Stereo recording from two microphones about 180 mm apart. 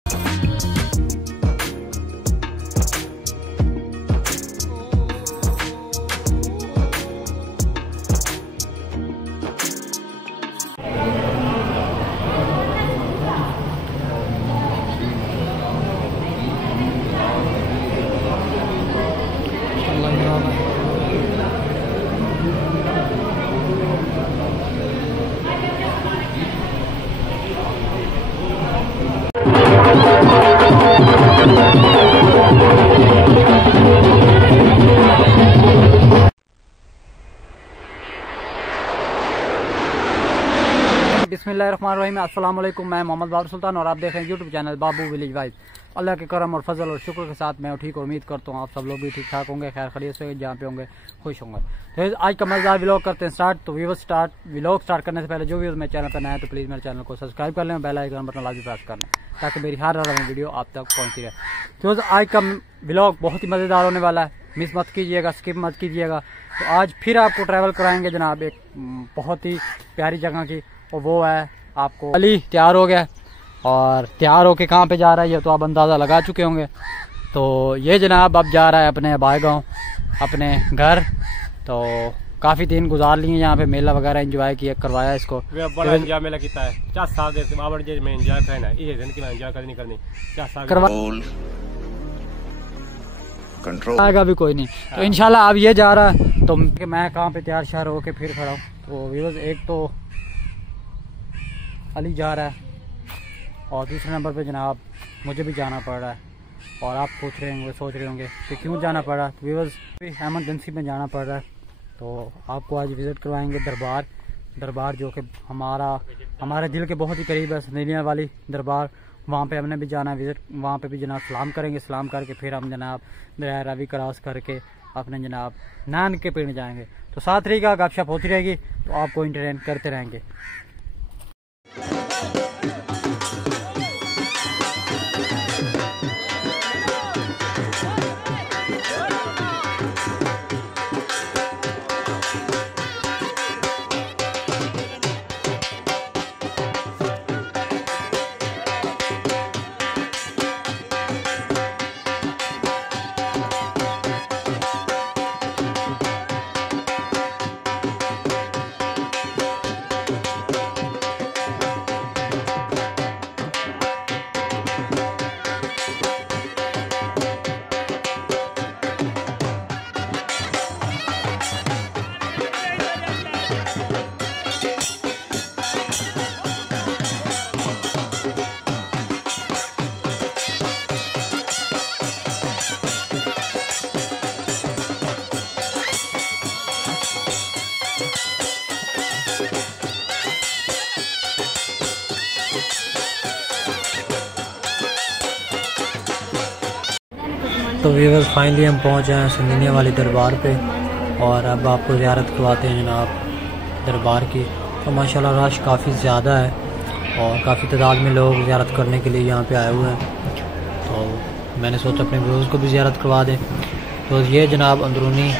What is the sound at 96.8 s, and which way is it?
Speech, 10° right (ahead or behind).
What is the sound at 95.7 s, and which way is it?
Speech, 15° left (ahead or behind).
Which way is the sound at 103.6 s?
15° right (ahead or behind).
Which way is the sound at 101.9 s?
15° right (ahead or behind).